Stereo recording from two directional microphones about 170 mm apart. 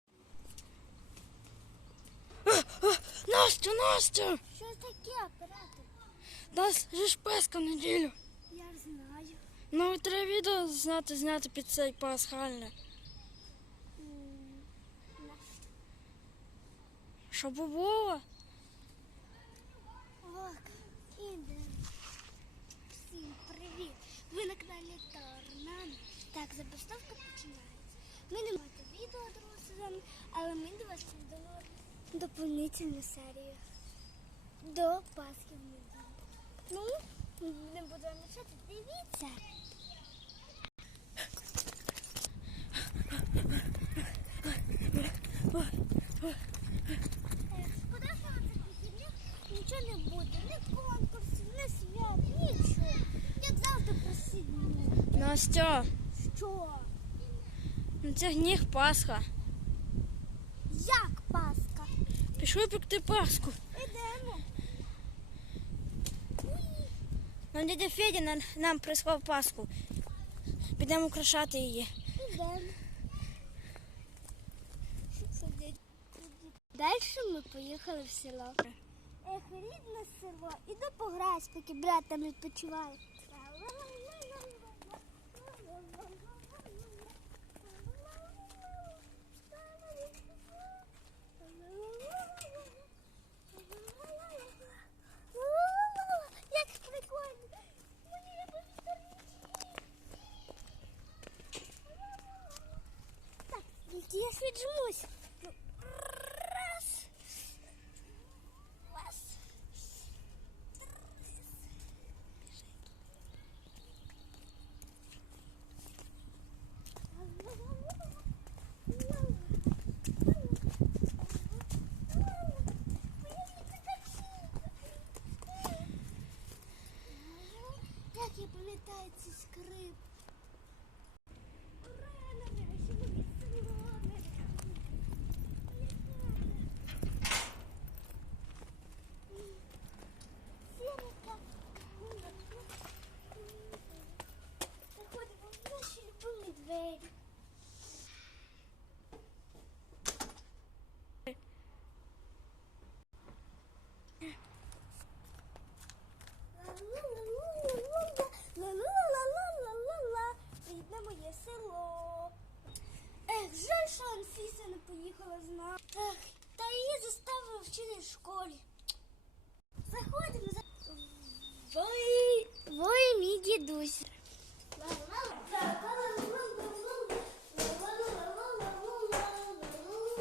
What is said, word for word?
Настя, Настя! Що таке, оператор? Нас же ж Пасха в неділю. Я знаю. Ну, треба відео зняти, зняти під цей пасхальне. Що було? Ок, іде. Всім привіт. Ви на каналі Торнадо. Так, забастовка починається. Ми не маємо відео другого сезону, але ми до вас придумали доповнительну серію до Пасхи в неділю. Ну, не буду вам мішати, дивіться. Шкода, що це похідних нічого не буде, ні конкурсів, ні свят, нічого. Як завжди просідні. Настя. Що? Ну це гніх Пасха. Як Пасха? Пішли пекти Пасху. Ідемо. Ну, дядя Федя нам, нам прислав Пасху. Підемо украшати її. Ідемо. Далі ми поїхали в село. Ех, рідне село. Іду пограти, поки брат там відпочиває. Як прикольно. Так, тільки я віджмусь. Як я пам'ятаю ці скрип. Заходимо в наші любимі двері. Рідне моє село. Ех, жаль, що Анфіса не поїхала з нами. Ех, та її заставили вчити в школі. Заходимо за... Вой, вой, мій дідусь.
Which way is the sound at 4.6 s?
5° right (ahead or behind).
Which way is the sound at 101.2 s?
Centre (ahead or behind).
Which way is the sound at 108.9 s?
15° right (ahead or behind).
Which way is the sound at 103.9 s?
20° left (ahead or behind).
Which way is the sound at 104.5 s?
10° right (ahead or behind).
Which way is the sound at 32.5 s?
10° right (ahead or behind).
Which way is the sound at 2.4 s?
Centre (ahead or behind).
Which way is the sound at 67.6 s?
5° right (ahead or behind).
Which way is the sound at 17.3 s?
5° right (ahead or behind).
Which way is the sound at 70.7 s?
20° right (ahead or behind).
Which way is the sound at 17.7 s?
5° left (ahead or behind).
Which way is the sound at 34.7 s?
15° right (ahead or behind).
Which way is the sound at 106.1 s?
10° right (ahead or behind).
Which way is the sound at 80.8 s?
15° right (ahead or behind).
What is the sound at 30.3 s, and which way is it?
A child's voice, 5° left (ahead or behind).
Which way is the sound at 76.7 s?
10° right (ahead or behind).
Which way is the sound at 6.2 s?
Centre (ahead or behind).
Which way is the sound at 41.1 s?
5° left (ahead or behind).